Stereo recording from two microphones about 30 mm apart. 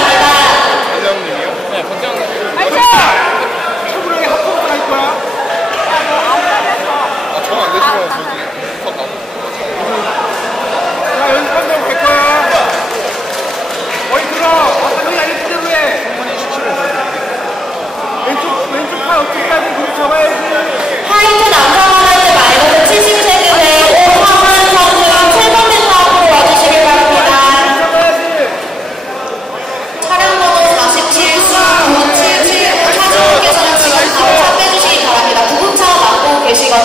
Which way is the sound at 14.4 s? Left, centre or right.
Left.